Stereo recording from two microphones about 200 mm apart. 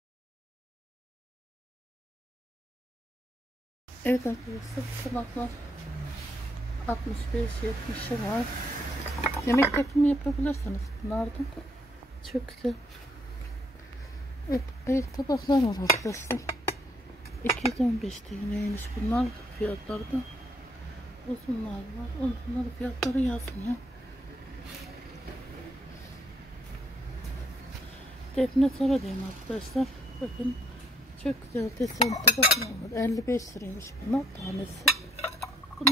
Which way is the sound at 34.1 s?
Centre (ahead or behind).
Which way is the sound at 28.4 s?
Centre (ahead or behind).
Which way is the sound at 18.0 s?
Centre (ahead or behind).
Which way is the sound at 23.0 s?
Centre (ahead or behind).